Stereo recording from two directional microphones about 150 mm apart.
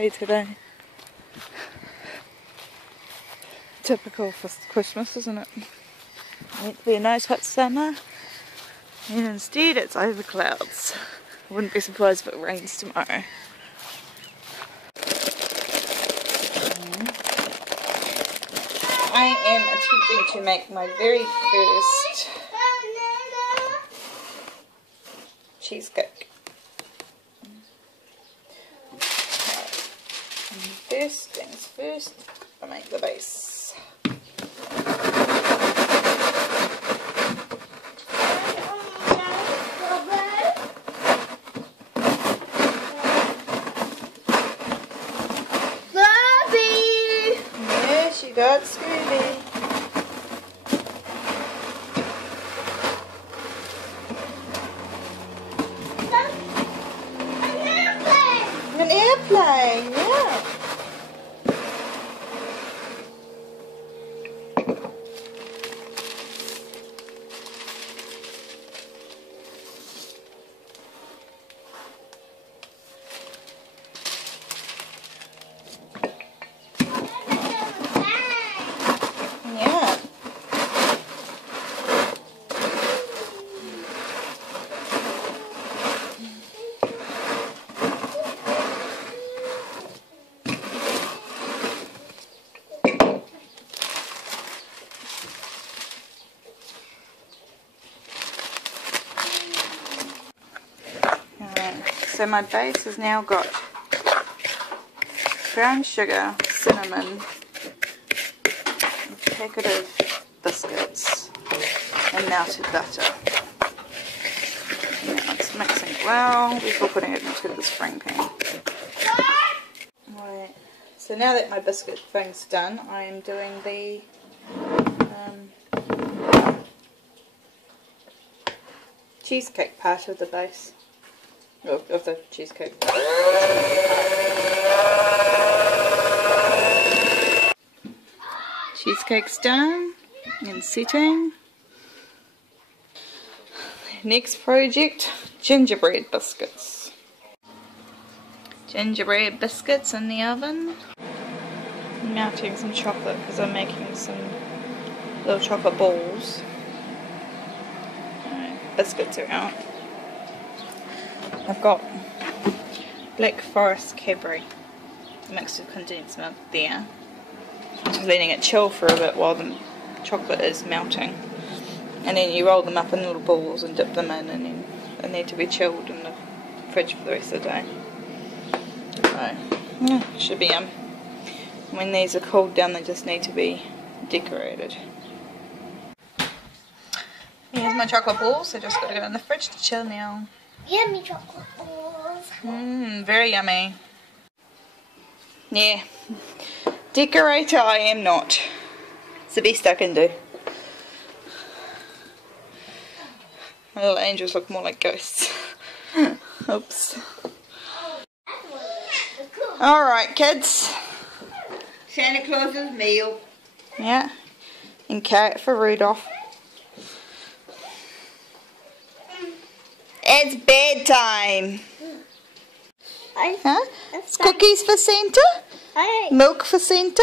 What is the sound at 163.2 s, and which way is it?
Speech, 10° left (ahead or behind).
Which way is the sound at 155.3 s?
Centre (ahead or behind).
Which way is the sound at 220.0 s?
5° left (ahead or behind).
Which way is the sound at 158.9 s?
Centre (ahead or behind).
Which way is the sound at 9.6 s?
10° right (ahead or behind).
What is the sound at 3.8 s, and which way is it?
Speech, 10° right (ahead or behind).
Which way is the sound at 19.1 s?
10° right (ahead or behind).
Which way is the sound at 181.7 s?
5° right (ahead or behind).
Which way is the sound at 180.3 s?
5° right (ahead or behind).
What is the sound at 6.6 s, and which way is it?
Speech, 10° left (ahead or behind).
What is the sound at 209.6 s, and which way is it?
Speech, 5° right (ahead or behind).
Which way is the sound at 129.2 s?
20° right (ahead or behind).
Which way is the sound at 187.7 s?
Centre (ahead or behind).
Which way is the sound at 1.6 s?
5° left (ahead or behind).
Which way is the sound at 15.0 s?
70° left (ahead or behind).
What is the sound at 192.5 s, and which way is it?
Speech, centre (ahead or behind).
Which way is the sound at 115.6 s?
10° right (ahead or behind).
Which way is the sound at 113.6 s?
15° right (ahead or behind).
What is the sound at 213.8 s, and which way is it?
Speech, 10° right (ahead or behind).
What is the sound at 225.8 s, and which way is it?
Speech, 10° left (ahead or behind).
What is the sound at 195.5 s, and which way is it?
A woman's voice, 5° right (ahead or behind).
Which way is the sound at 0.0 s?
10° left (ahead or behind).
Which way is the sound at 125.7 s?
Centre (ahead or behind).